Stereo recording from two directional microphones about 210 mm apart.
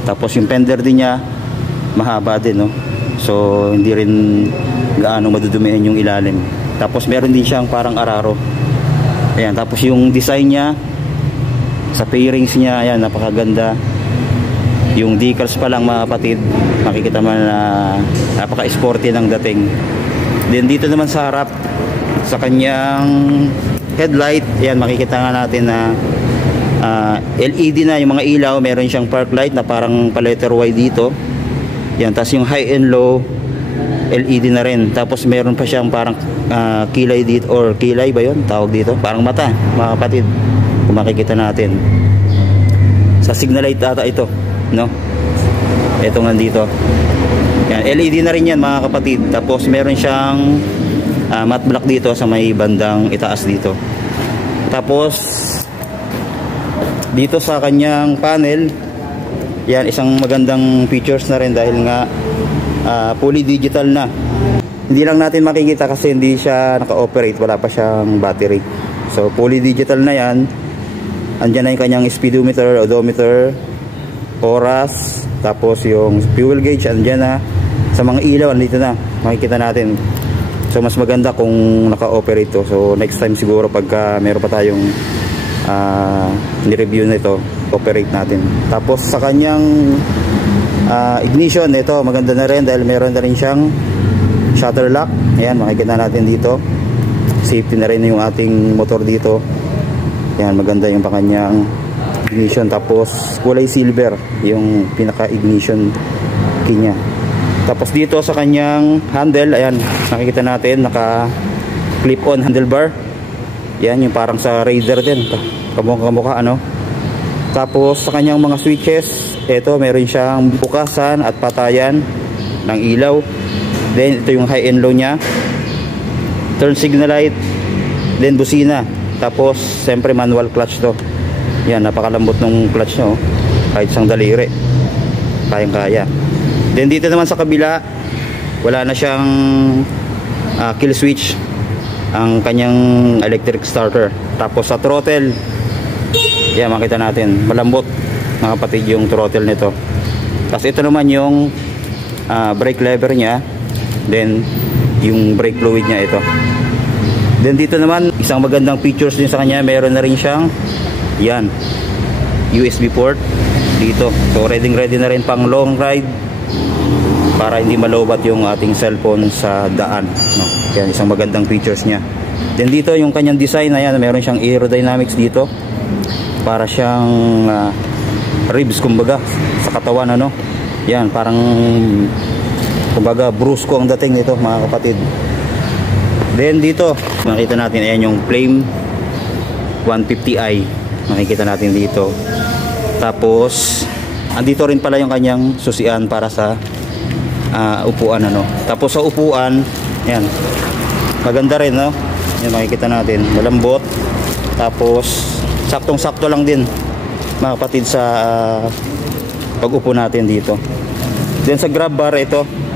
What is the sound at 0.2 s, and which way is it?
Speech, 5° left (ahead or behind).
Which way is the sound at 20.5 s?
5° left (ahead or behind).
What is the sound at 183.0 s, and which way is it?
Speech, 10° right (ahead or behind).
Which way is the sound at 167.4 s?
10° right (ahead or behind).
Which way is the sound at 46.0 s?
10° right (ahead or behind).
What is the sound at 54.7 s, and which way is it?
Speech, 10° left (ahead or behind).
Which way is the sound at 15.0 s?
5° left (ahead or behind).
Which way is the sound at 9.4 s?
5° left (ahead or behind).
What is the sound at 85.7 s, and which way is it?
Speech, 10° right (ahead or behind).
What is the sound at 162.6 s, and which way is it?
Speech, 5° right (ahead or behind).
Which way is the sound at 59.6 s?
5° left (ahead or behind).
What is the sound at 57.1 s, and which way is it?
Speech, 10° left (ahead or behind).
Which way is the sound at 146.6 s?
10° right (ahead or behind).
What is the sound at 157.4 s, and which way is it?
Speech, 10° right (ahead or behind).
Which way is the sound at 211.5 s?
10° left (ahead or behind).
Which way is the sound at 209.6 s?
5° left (ahead or behind).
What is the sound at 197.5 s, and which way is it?
Speech, 5° left (ahead or behind).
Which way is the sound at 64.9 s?
15° right (ahead or behind).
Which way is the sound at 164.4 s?
5° right (ahead or behind).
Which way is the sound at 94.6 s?
15° right (ahead or behind).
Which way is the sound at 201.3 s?
Centre (ahead or behind).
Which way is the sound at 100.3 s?
15° right (ahead or behind).